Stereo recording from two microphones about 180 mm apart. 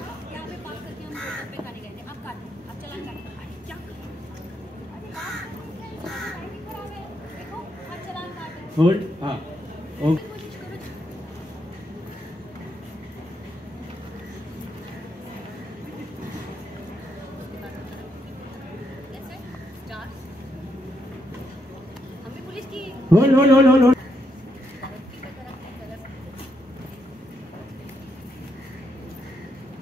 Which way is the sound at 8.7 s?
25° right (ahead or behind).